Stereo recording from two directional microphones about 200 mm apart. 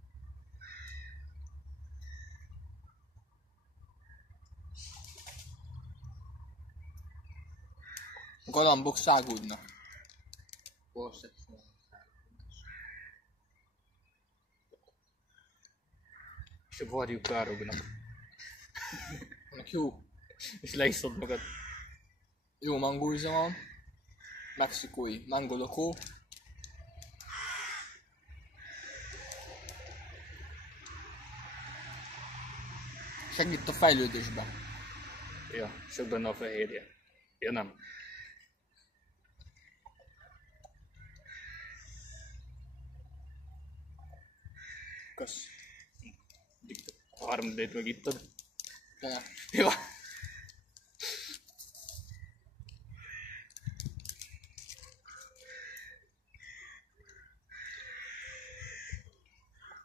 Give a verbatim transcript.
Galambok szágódnak. És a varjuk kárognak. Ennek jó. És leiszod magad. Jó mangóiza van. Mexikói Mango Loco. Segít a fejlődésben. Ja, sok benne a fehérje. Ja nem. Kösz. A harmadét megittad. Ja. Jó.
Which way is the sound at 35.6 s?
Centre (ahead or behind).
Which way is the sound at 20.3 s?
Centre (ahead or behind).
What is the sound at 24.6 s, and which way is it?
Speech, 25° left (ahead or behind).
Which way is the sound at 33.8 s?
20° left (ahead or behind).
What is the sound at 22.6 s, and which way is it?
Speech, 25° left (ahead or behind).